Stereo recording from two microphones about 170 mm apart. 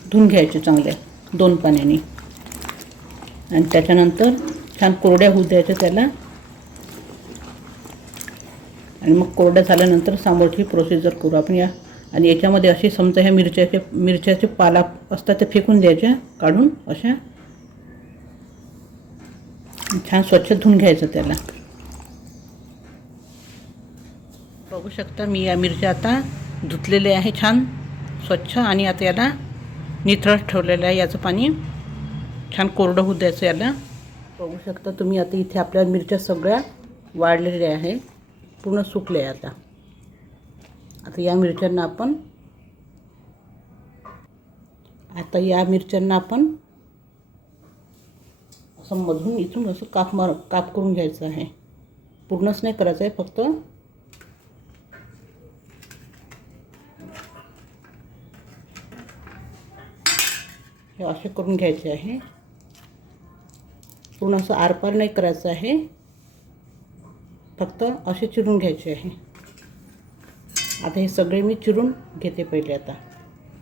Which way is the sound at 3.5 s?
50° right (ahead or behind).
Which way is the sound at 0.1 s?
50° right (ahead or behind).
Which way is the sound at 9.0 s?
50° right (ahead or behind).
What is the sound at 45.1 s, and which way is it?
Speech, 40° right (ahead or behind).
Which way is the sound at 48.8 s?
35° right (ahead or behind).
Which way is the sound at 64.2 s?
45° right (ahead or behind).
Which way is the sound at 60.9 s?
45° right (ahead or behind).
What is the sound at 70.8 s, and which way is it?
Speech, 45° right (ahead or behind).